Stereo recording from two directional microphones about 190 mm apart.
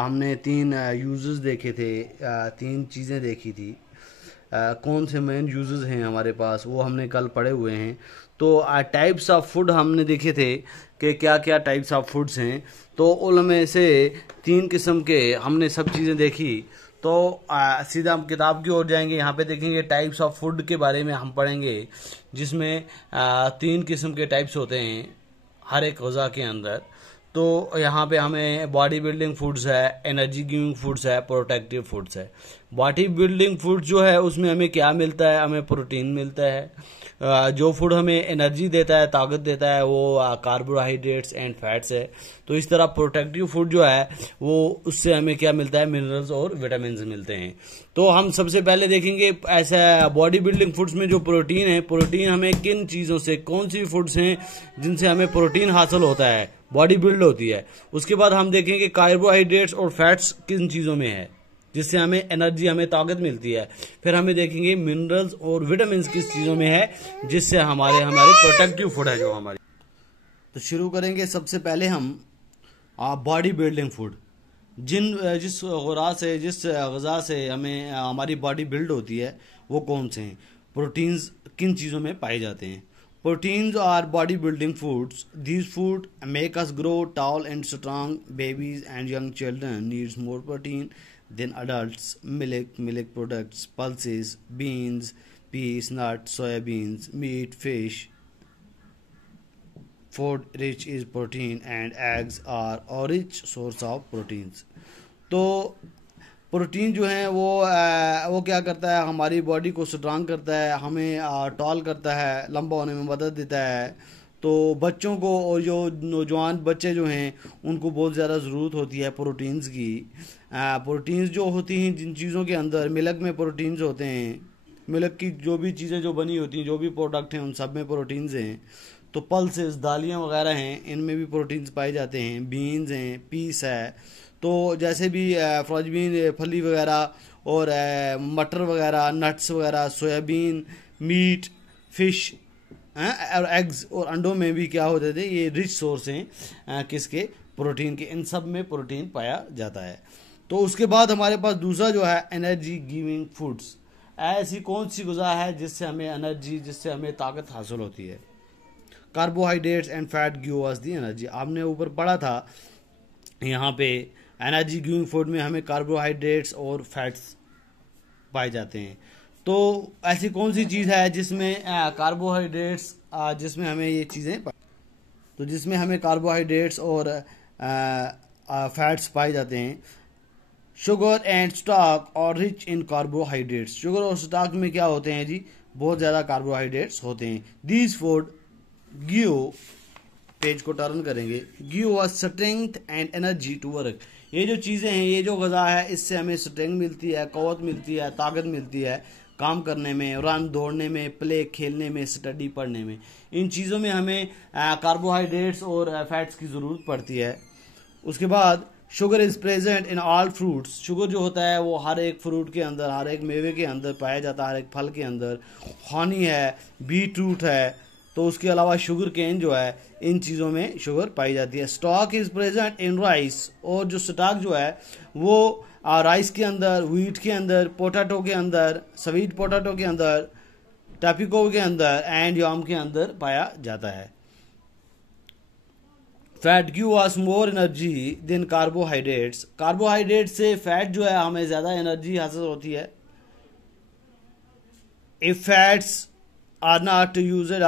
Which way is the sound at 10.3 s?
5° left (ahead or behind).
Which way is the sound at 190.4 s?
10° left (ahead or behind).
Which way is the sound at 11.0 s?
15° right (ahead or behind).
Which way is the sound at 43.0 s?
30° right (ahead or behind).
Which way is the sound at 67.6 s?
40° right (ahead or behind).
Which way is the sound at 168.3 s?
5° right (ahead or behind).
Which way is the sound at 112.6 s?
5° right (ahead or behind).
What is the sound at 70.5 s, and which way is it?
A man's voice, 15° left (ahead or behind).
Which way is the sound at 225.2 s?
5° left (ahead or behind).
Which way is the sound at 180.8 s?
10° left (ahead or behind).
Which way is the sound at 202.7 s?
5° left (ahead or behind).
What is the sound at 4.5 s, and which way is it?
Speech, 55° left (ahead or behind).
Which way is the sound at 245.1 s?
10° left (ahead or behind).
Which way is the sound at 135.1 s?
Centre (ahead or behind).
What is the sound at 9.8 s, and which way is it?
A man's voice, 30° left (ahead or behind).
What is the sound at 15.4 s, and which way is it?
A man's voice, 5° right (ahead or behind).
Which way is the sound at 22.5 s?
25° right (ahead or behind).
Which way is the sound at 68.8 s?
20° right (ahead or behind).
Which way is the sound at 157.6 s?
Centre (ahead or behind).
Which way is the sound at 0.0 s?
15° left (ahead or behind).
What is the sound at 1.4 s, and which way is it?
Speech, 60° left (ahead or behind).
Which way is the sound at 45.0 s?
40° right (ahead or behind).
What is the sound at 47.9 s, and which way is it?
A man's voice, 45° right (ahead or behind).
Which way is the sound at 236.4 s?
10° left (ahead or behind).